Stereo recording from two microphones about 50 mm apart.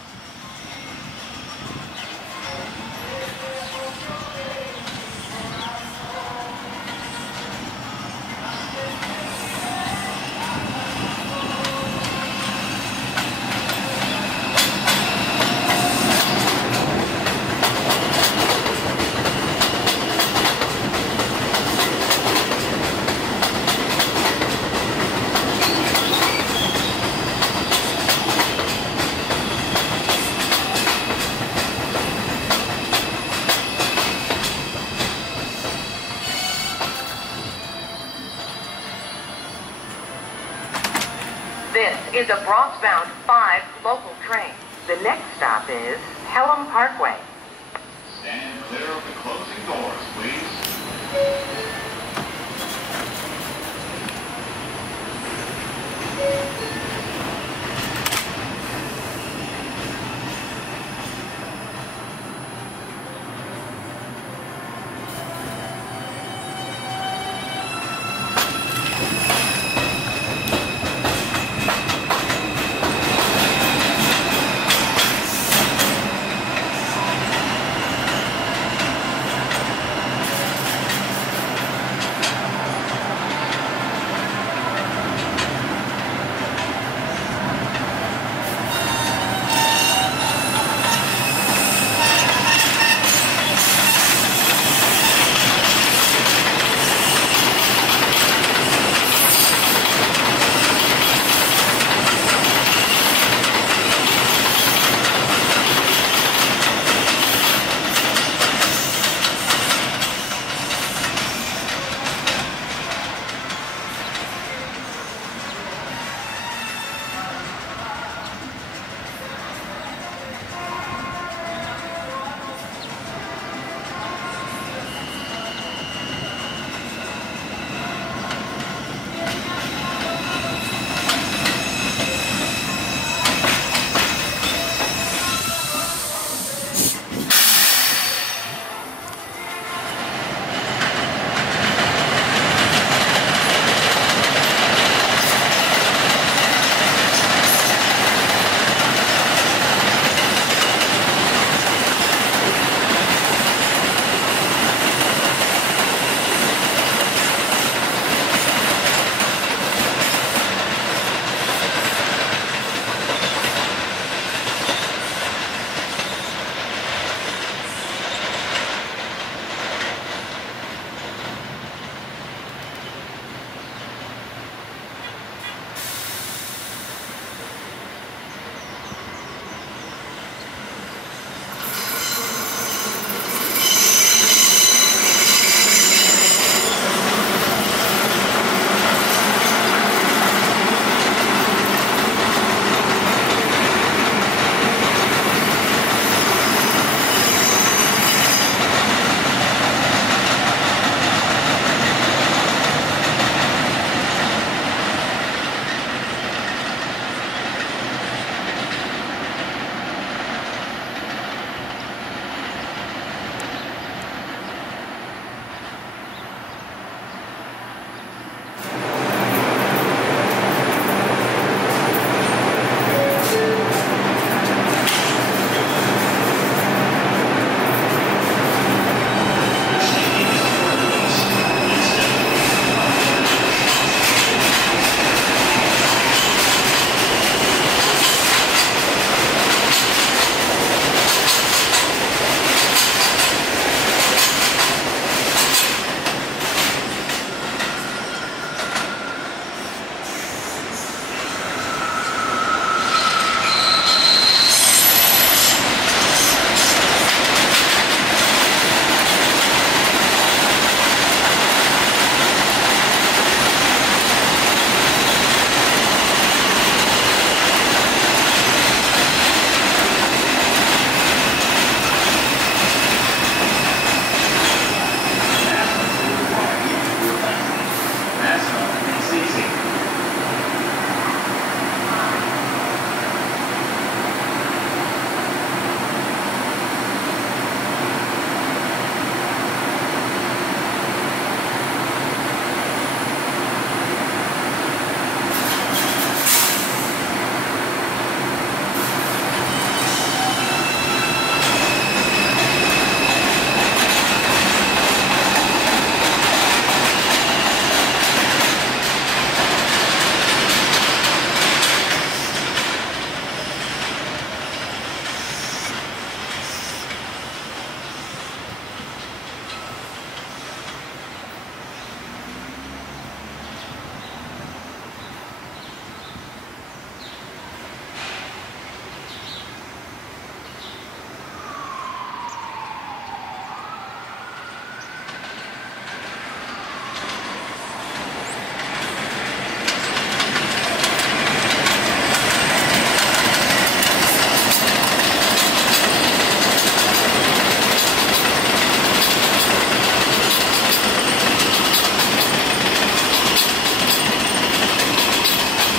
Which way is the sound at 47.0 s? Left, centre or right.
Left.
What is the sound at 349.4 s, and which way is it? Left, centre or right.
Train, centre.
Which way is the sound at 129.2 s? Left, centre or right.
Centre.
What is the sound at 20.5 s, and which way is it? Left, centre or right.
Train, centre.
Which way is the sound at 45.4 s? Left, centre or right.
Left.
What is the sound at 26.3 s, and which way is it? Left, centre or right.
Train, centre.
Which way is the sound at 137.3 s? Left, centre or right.
Left.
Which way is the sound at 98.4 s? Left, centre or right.
Centre.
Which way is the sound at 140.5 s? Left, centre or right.
Centre.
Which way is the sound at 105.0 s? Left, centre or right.
Centre.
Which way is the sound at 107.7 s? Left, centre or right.
Centre.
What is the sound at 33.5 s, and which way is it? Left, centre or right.
Train, left.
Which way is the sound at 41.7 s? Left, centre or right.
Left.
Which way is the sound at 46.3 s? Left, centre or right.
Left.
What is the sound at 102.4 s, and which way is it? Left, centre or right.
Vehicle, left.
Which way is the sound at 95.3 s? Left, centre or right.
Centre.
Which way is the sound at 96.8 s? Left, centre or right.
Centre.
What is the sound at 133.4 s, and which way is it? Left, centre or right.
Train, left.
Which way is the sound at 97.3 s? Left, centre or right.
Left.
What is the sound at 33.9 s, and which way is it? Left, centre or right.
Train, centre.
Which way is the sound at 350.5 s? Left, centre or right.
Left.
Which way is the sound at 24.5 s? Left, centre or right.
Centre.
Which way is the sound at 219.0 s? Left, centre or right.
Centre.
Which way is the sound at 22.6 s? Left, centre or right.
Centre.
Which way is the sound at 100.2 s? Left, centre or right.
Centre.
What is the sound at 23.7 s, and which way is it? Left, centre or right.
Train, left.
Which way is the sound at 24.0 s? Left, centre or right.
Left.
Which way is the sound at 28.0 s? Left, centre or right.
Left.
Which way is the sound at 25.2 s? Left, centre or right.
Left.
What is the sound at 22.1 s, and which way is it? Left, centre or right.
Train, left.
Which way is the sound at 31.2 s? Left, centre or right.
Centre.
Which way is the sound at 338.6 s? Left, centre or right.
Centre.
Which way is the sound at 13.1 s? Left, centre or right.
Centre.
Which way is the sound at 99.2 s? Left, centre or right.
Left.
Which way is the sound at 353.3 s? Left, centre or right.
Left.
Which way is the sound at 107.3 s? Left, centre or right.
Left.